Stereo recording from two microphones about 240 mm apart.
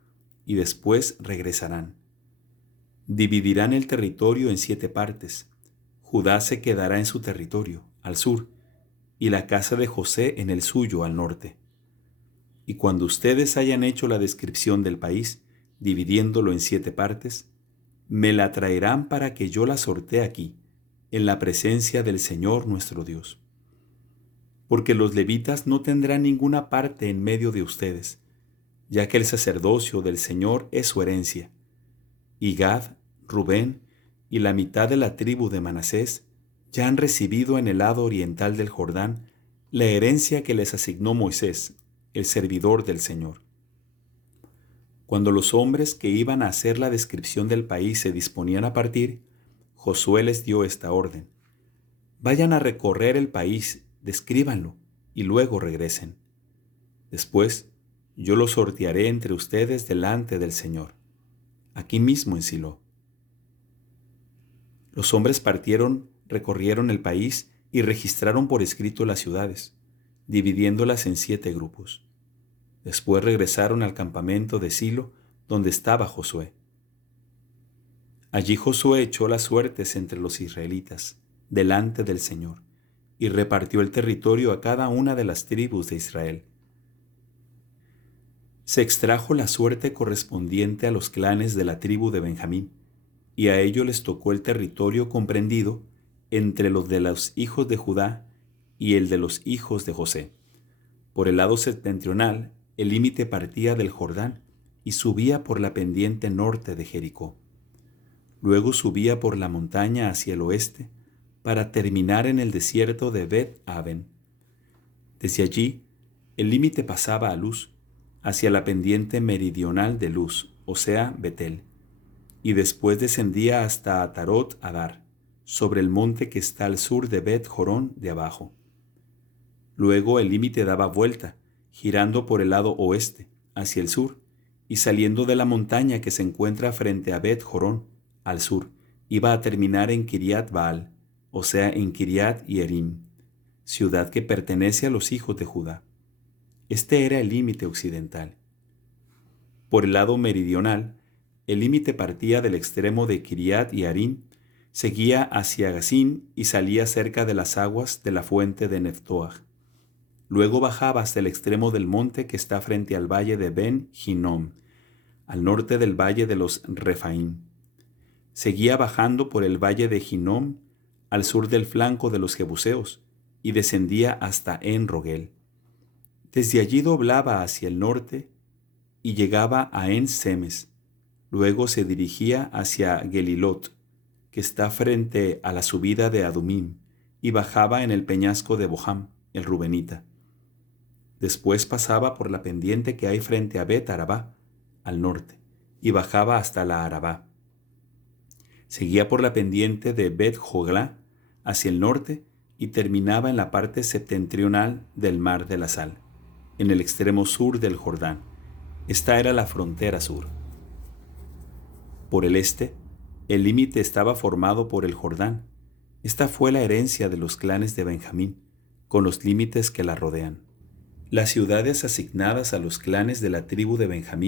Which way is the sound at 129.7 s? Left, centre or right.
Left.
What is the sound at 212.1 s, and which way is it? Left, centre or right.
Speech, left.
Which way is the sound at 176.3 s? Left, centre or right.
Left.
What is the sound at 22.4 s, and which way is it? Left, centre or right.
Speech, left.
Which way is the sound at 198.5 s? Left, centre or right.
Left.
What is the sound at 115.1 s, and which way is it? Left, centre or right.
Speech, left.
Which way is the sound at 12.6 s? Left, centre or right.
Left.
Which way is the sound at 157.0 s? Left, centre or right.
Left.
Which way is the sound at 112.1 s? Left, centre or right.
Left.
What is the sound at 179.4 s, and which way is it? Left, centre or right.
Speech, left.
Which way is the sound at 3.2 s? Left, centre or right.
Left.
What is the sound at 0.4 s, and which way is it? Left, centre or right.
Speech, left.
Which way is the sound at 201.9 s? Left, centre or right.
Left.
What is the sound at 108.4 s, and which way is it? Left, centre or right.
Speech, left.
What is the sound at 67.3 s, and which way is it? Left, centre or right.
Speech, left.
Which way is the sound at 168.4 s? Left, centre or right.
Left.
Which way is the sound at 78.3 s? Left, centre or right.
Left.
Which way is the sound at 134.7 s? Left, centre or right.
Left.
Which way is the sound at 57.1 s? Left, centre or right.
Left.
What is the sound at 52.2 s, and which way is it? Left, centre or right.
Speech, left.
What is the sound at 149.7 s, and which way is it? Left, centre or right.
Speech, left.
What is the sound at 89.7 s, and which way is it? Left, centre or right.
Speech, left.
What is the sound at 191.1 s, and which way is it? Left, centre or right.
Speech, left.